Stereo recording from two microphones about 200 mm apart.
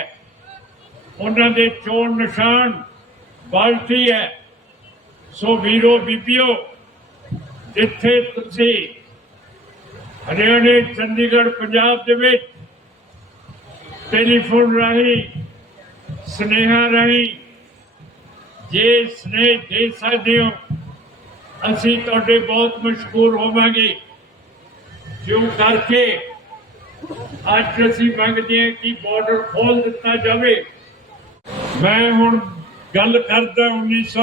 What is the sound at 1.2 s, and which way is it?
A man's voice, 40° right (ahead or behind).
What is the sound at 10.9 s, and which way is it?
A man's voice, 35° right (ahead or behind).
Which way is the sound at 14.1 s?
40° right (ahead or behind).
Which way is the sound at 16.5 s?
45° right (ahead or behind).